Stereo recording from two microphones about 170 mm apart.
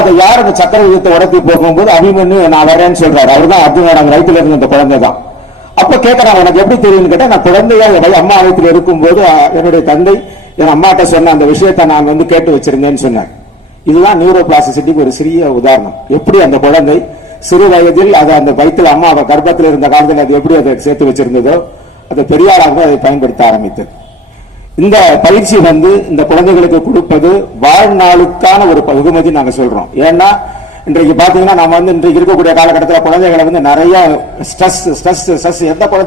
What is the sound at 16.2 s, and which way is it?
A man's voice, 45° left (ahead or behind).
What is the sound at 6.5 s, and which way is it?
A man's voice, 40° left (ahead or behind).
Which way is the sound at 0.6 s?
35° left (ahead or behind).